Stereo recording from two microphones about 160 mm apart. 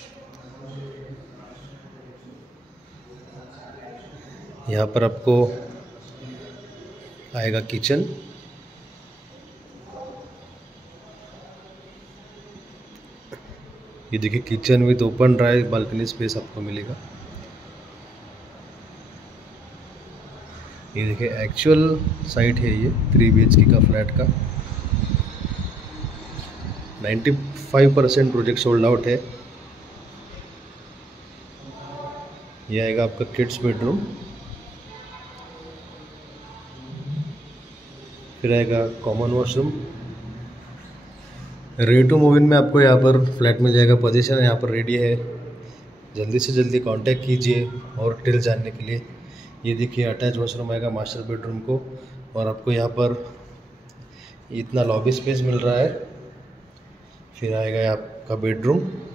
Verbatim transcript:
यहाँ पर आपको आएगा किचन, ये देखिए kitchen with open dry balcony space आपको मिलेगा। ये देखिए एक्चुअल साइट है ये थ्री बी एच के का फ्लैट का। पचानवे परसेंट प्रोजेक्ट सोल्ड आउट है। ये आएगा आपका किड्स बेडरूम, फिर आएगा common washroom. Ready to move in में आपको यहाँ पर फ्लैट मिल जाएगा। पोजीशन यहाँ पर रेडी है, जल्दी से जल्दी कांटेक्ट कीजिए और डिटेल जानने के लिए। ये देखिए अटैच वॉशरूम आएगा मास्टर बेडरूम को, और आपको यहाँ पर इतना लॉबी स्पेस मिल रहा है। फिर आएगा आपका बेडरूम,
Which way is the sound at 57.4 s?
5° right (ahead or behind).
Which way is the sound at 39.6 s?
15° right (ahead or behind).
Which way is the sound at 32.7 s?
5° right (ahead or behind).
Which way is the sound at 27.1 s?
5° right (ahead or behind).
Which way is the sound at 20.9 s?
5° right (ahead or behind).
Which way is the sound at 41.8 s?
10° left (ahead or behind).